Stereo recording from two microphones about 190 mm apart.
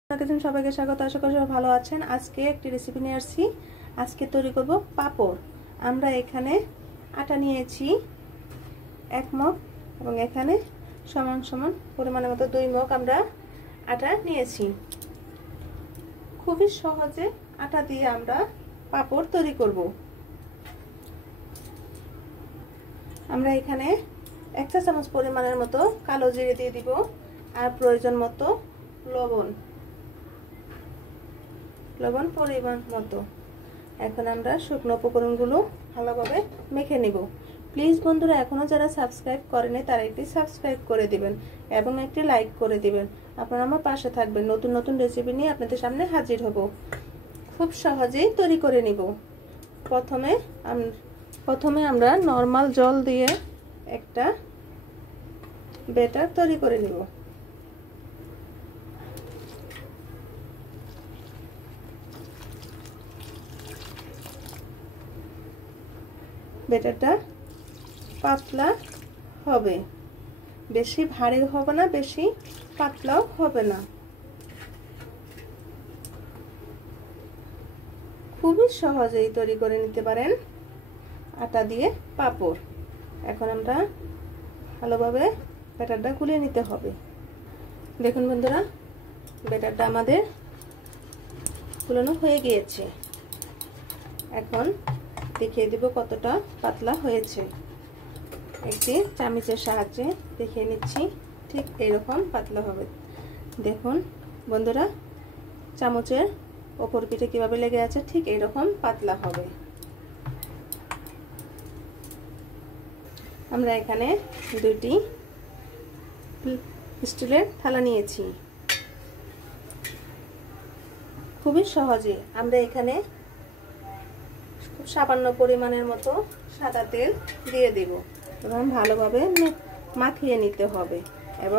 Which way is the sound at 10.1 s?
35° right (ahead or behind).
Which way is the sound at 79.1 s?
35° right (ahead or behind).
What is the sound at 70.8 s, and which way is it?
Speech, 40° right (ahead or behind).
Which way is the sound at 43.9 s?
35° right (ahead or behind).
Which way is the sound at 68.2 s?
35° right (ahead or behind).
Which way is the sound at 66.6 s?
35° right (ahead or behind).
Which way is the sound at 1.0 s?
30° right (ahead or behind).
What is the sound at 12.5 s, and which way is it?
A woman's voice, 40° right (ahead or behind).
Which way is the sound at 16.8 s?
35° right (ahead or behind).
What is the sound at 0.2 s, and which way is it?
A woman's voice, 15° right (ahead or behind).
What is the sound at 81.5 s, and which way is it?
Speech, 40° right (ahead or behind).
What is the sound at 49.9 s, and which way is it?
A woman's voice, 35° right (ahead or behind).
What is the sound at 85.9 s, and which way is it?
Speech, 35° right (ahead or behind).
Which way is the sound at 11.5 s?
25° right (ahead or behind).